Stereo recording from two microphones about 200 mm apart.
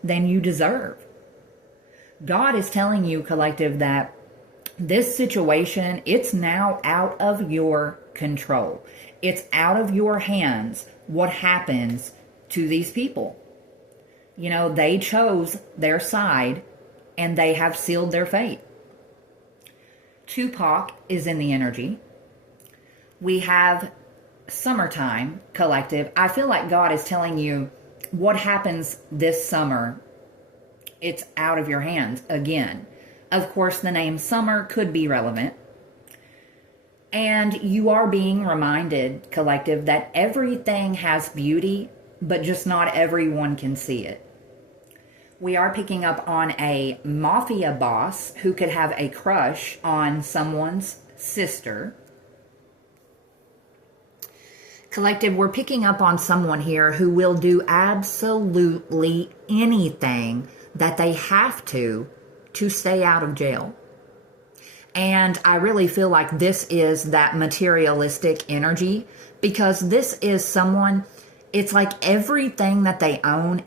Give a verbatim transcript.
than you deserve. God is telling you, collective, that this situation, it's now out of your control. It's out of your hands what happens to these people. You know, they chose their side and they have sealed their fate. Tupac is in the energy. We have summertime, collective. I feel like God is telling you what happens this summer, it's out of your hands again. Of course, the name summer could be relevant. And you are being reminded, collective, that everything has beauty, but just not everyone can see it. We are picking up on a mafia boss who could have a crush on someone's sister. Collective, we're picking up on someone here who will do absolutely anything that they have to to stay out of jail. And I really feel like this is that materialistic energy, because this is someone, it's like everything that they own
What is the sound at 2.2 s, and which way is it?
Speech, 40° right (ahead or behind).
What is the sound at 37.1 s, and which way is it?
Speech, 40° right (ahead or behind).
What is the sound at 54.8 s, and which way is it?
Speech, 45° right (ahead or behind).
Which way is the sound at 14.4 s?
35° right (ahead or behind).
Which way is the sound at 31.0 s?
40° right (ahead or behind).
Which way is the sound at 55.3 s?
45° right (ahead or behind).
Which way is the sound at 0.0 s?
40° right (ahead or behind).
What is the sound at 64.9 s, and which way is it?
A woman's voice, 40° right (ahead or behind).